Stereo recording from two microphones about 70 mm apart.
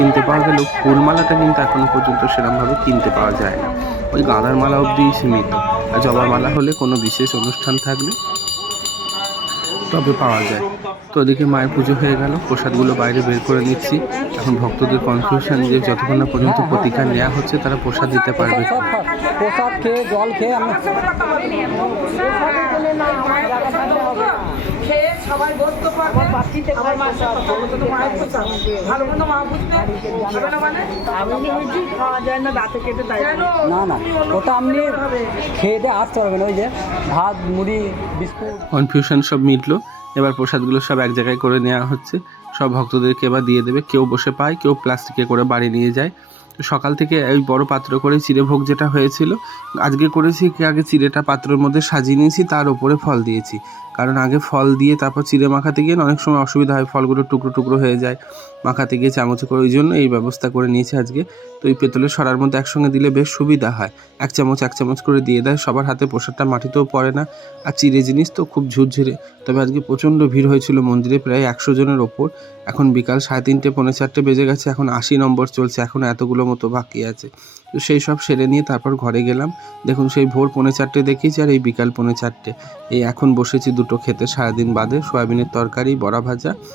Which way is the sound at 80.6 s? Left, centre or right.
Right.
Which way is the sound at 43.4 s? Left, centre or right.
Right.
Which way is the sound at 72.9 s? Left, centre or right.
Right.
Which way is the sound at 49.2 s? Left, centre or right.
Right.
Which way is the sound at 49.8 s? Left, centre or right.
Right.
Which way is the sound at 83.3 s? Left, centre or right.
Right.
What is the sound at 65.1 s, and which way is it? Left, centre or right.
Speech, right.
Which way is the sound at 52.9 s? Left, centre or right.
Right.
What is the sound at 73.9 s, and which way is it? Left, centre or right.
Speech, right.